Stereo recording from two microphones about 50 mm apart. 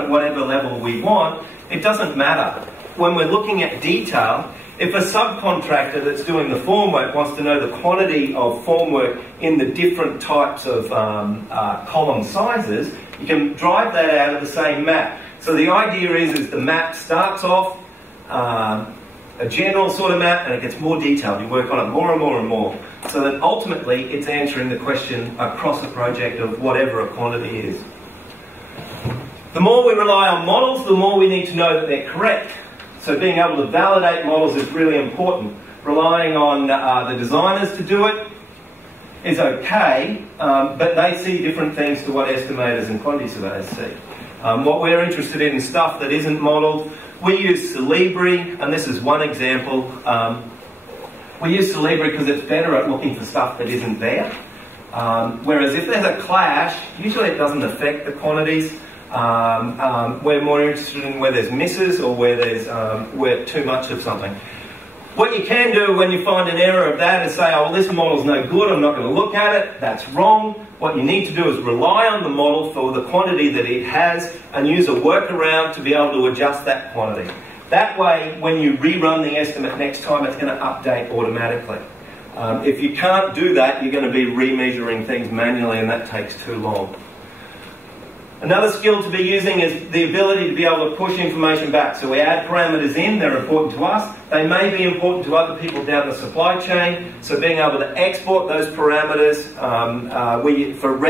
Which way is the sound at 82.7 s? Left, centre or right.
Left.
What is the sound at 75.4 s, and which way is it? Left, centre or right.
A man's voice, left.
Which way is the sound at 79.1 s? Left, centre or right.
Left.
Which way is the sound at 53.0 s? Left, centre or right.
Left.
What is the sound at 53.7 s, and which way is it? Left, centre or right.
Speech, right.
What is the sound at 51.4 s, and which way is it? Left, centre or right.
Speech, right.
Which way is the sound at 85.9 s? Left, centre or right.
Left.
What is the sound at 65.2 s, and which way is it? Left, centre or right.
A man's voice, left.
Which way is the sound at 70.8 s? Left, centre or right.
Left.